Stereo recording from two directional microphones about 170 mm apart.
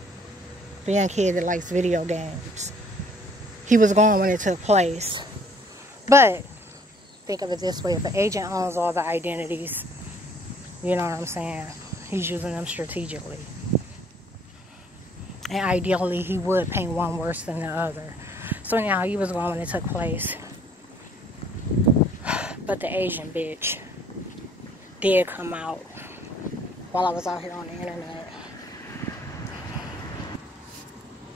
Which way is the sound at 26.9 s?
5° right (ahead or behind).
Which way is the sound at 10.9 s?
15° right (ahead or behind).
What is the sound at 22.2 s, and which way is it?
Speech, 5° right (ahead or behind).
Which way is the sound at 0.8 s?
45° right (ahead or behind).